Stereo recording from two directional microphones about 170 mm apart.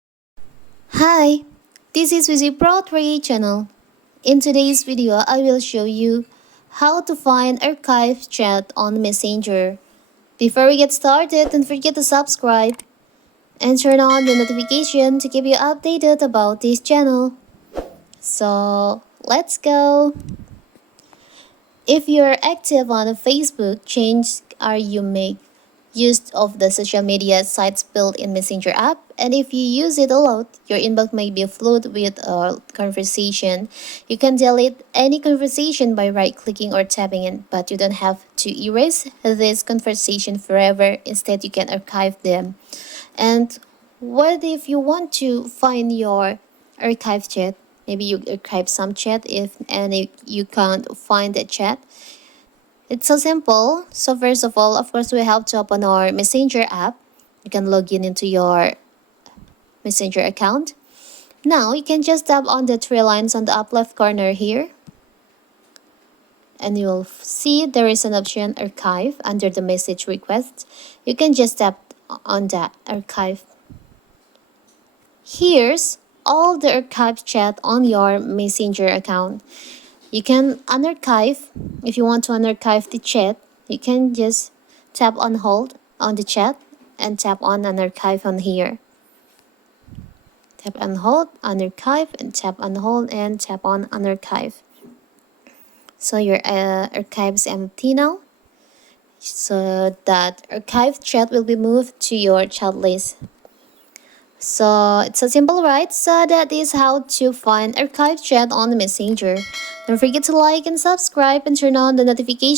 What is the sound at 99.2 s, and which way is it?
A woman's voice, 45° right (ahead or behind).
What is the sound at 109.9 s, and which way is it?
A woman's voice, 45° right (ahead or behind).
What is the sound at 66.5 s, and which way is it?
A woman's voice, 35° right (ahead or behind).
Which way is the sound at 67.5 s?
40° right (ahead or behind).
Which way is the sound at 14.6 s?
35° right (ahead or behind).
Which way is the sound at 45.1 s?
40° right (ahead or behind).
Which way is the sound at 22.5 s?
45° right (ahead or behind).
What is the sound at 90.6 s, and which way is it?
A woman's voice, 50° right (ahead or behind).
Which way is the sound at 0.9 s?
50° right (ahead or behind).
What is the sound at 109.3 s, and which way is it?
Speech, centre (ahead or behind).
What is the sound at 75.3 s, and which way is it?
A woman's voice, 40° right (ahead or behind).